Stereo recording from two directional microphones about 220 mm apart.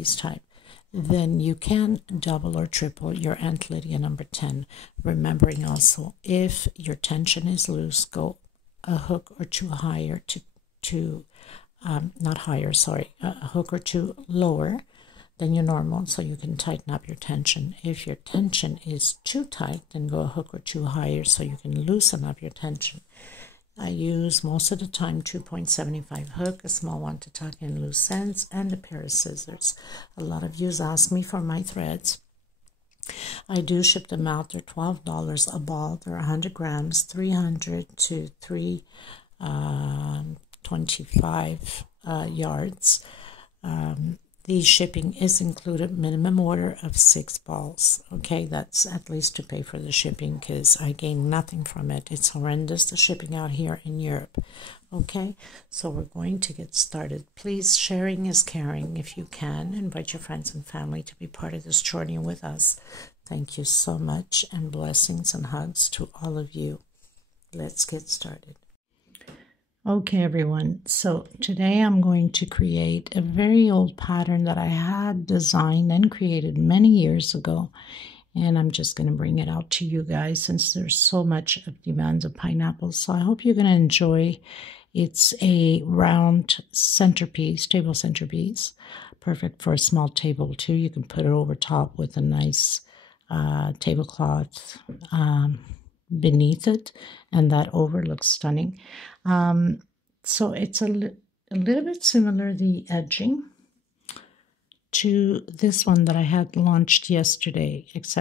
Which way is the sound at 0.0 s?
20° left (ahead or behind).